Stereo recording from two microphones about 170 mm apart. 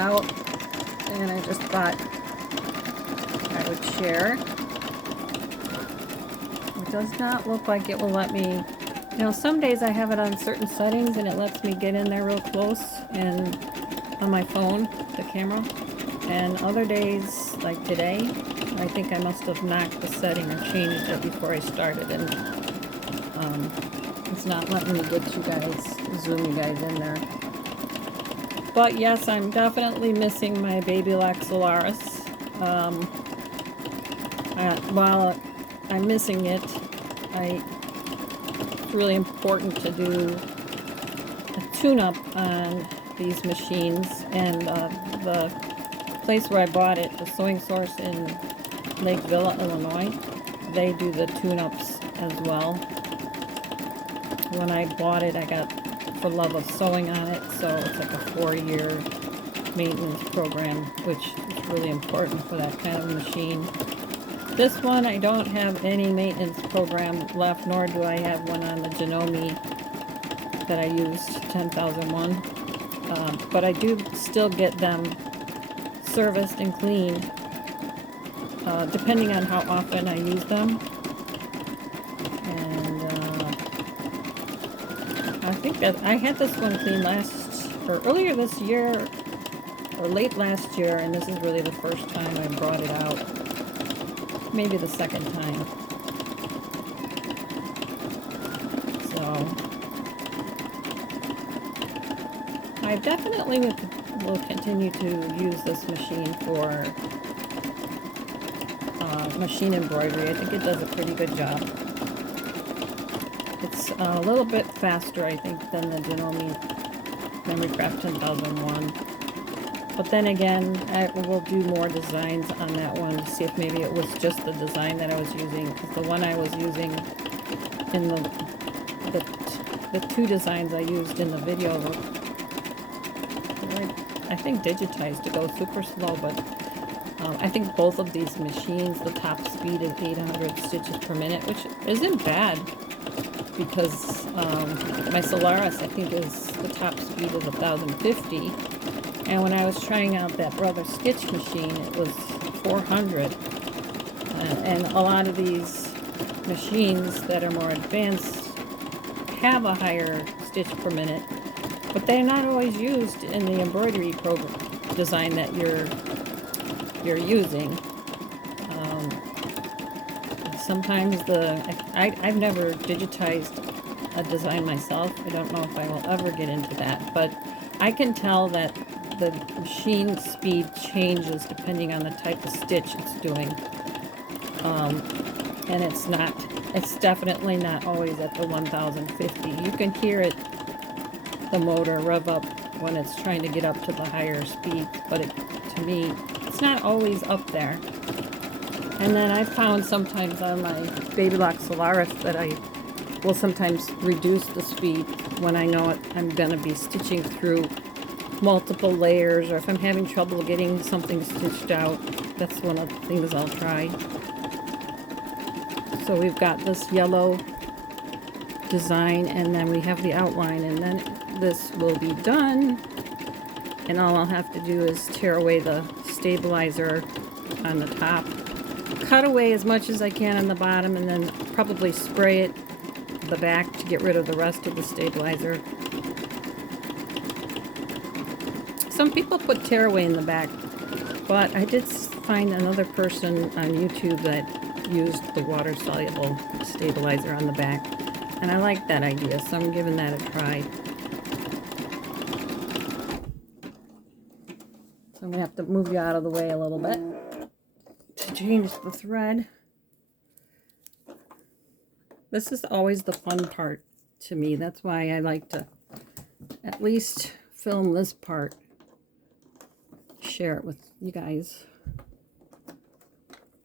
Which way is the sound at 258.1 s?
45° right (ahead or behind).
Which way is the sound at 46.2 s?
40° right (ahead or behind).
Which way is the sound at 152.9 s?
45° right (ahead or behind).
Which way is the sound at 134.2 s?
40° right (ahead or behind).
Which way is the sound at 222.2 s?
65° right (ahead or behind).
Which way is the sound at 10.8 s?
30° right (ahead or behind).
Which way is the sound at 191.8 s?
40° right (ahead or behind).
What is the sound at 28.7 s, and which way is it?
Speech, 35° right (ahead or behind).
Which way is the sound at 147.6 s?
40° right (ahead or behind).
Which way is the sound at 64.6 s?
40° right (ahead or behind).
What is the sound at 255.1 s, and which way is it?
Speech, 25° right (ahead or behind).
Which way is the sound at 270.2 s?
55° right (ahead or behind).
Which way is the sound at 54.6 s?
40° right (ahead or behind).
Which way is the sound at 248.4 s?
60° right (ahead or behind).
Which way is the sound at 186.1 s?
45° right (ahead or behind).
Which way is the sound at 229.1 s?
60° right (ahead or behind).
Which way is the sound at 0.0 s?
25° right (ahead or behind).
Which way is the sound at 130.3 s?
45° right (ahead or behind).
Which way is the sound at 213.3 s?
50° right (ahead or behind).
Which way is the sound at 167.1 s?
45° right (ahead or behind).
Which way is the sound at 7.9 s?
Centre (ahead or behind).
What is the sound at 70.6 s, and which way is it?
Speech, 40° right (ahead or behind).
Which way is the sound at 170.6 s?
40° right (ahead or behind).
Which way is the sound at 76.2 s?
40° right (ahead or behind).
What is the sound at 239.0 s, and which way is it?
Speech, 60° right (ahead or behind).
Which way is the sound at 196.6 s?
45° right (ahead or behind).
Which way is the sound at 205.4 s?
50° right (ahead or behind).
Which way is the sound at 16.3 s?
45° right (ahead or behind).